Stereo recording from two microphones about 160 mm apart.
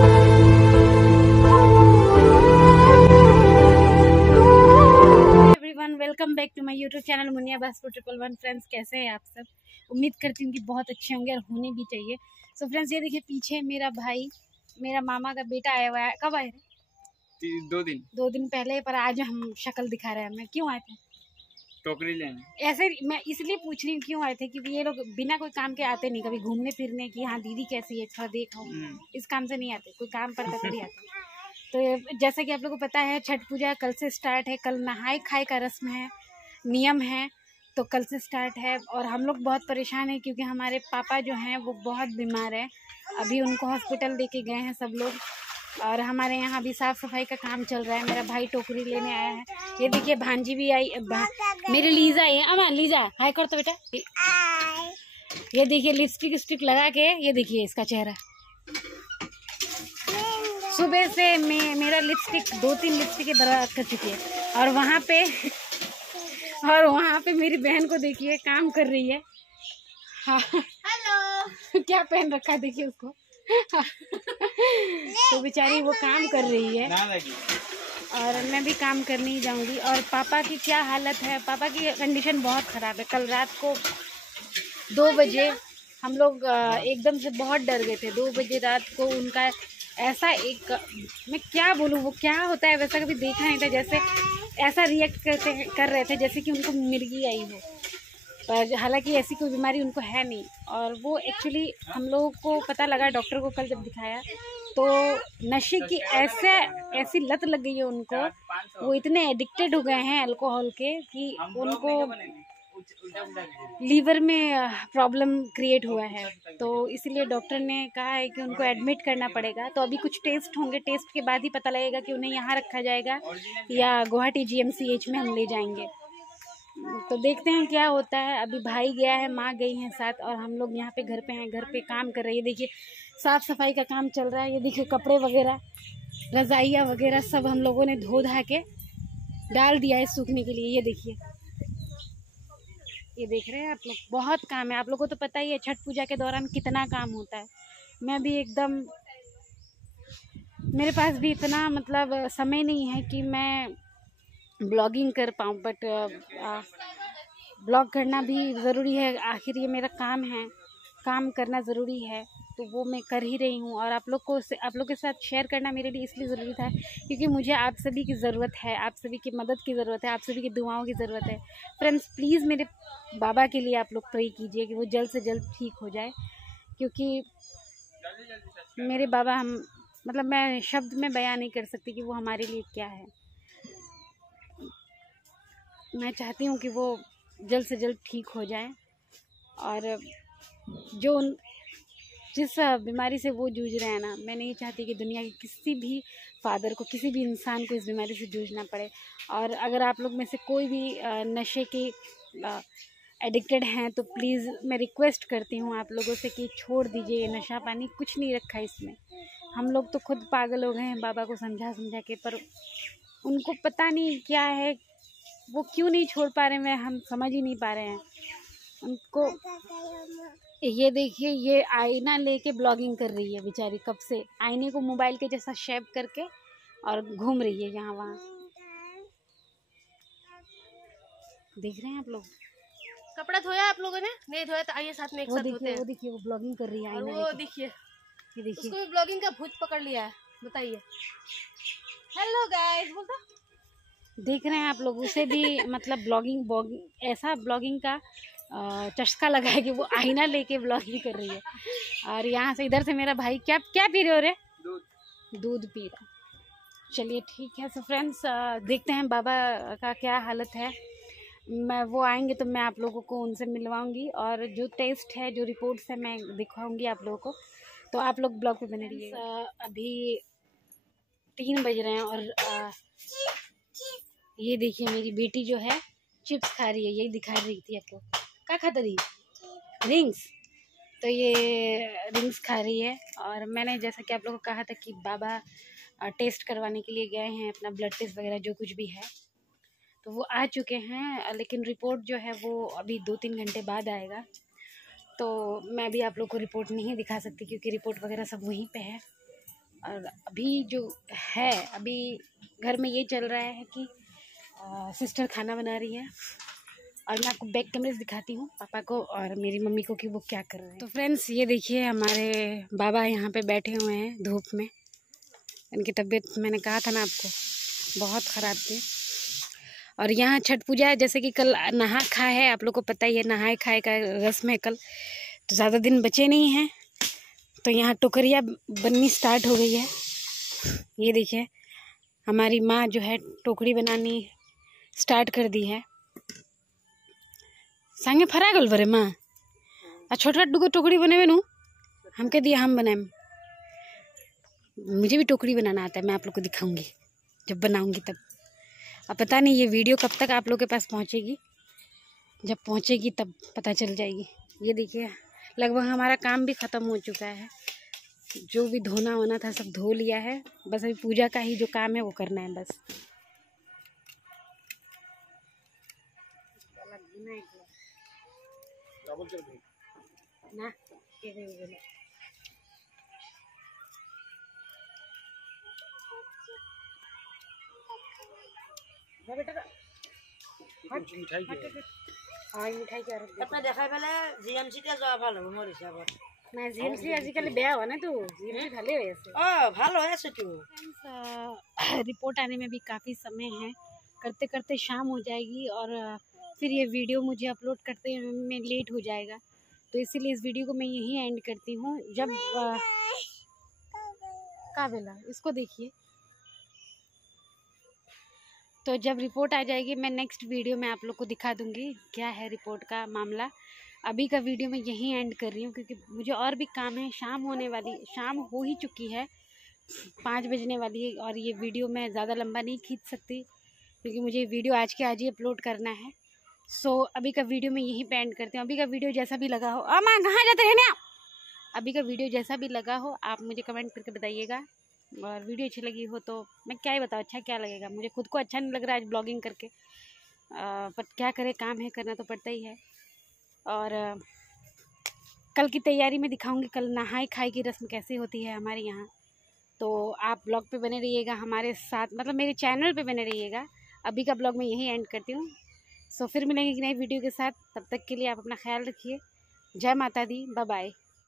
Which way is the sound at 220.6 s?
5° left (ahead or behind).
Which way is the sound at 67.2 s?
40° right (ahead or behind).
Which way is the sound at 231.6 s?
40° right (ahead or behind).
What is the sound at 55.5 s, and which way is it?
Speech, 40° left (ahead or behind).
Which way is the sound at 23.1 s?
5° left (ahead or behind).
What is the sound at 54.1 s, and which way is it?
Speech, 10° left (ahead or behind).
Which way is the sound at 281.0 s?
5° left (ahead or behind).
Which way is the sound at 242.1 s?
20° right (ahead or behind).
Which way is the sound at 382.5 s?
5° left (ahead or behind).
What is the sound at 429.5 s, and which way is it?
A woman's voice, 10° right (ahead or behind).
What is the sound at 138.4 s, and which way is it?
A woman's voice, 50° right (ahead or behind).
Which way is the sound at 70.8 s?
5° right (ahead or behind).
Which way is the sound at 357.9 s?
50° left (ahead or behind).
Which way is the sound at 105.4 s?
15° left (ahead or behind).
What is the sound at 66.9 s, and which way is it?
A woman's voice, 20° right (ahead or behind).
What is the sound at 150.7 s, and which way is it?
A woman's voice, 10° left (ahead or behind).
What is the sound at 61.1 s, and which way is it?
Speech, 5° left (ahead or behind).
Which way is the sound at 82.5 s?
5° left (ahead or behind).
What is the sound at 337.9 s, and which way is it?
Speech, 5° left (ahead or behind).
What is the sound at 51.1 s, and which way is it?
Speech, 15° left (ahead or behind).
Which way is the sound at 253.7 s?
5° left (ahead or behind).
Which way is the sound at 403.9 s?
30° left (ahead or behind).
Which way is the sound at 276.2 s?
45° right (ahead or behind).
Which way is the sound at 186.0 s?
10° left (ahead or behind).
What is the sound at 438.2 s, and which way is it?
A woman's voice, 10° left (ahead or behind).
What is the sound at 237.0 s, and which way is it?
A woman's voice, 10° left (ahead or behind).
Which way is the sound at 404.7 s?
10° left (ahead or behind).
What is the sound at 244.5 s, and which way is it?
A woman's voice, 5° right (ahead or behind).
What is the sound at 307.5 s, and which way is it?
Speech, 15° left (ahead or behind).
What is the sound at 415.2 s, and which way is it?
A woman's voice, 5° left (ahead or behind).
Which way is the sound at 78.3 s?
5° right (ahead or behind).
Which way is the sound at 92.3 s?
5° left (ahead or behind).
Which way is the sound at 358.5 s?
10° left (ahead or behind).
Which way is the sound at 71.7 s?
40° right (ahead or behind).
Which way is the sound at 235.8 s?
35° right (ahead or behind).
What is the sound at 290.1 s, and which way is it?
A woman's voice, 15° left (ahead or behind).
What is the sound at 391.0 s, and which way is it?
Speech, 10° left (ahead or behind).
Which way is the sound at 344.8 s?
5° left (ahead or behind).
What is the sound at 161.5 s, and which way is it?
Speech, 15° left (ahead or behind).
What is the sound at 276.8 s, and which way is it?
Speech, 55° right (ahead or behind).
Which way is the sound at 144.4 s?
5° left (ahead or behind).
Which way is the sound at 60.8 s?
15° left (ahead or behind).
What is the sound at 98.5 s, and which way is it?
Speech, 10° left (ahead or behind).